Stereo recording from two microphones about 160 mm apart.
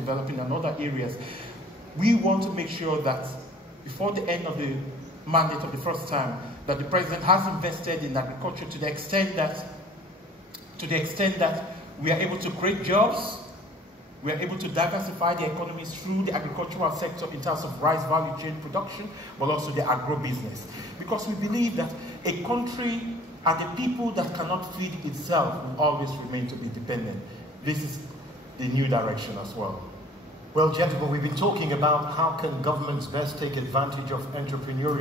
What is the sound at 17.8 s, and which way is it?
A man's voice, 25° right (ahead or behind).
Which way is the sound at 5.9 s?
35° right (ahead or behind).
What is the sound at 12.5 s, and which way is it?
A man's voice, 35° right (ahead or behind).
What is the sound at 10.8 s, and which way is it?
A woman's voice, 35° right (ahead or behind).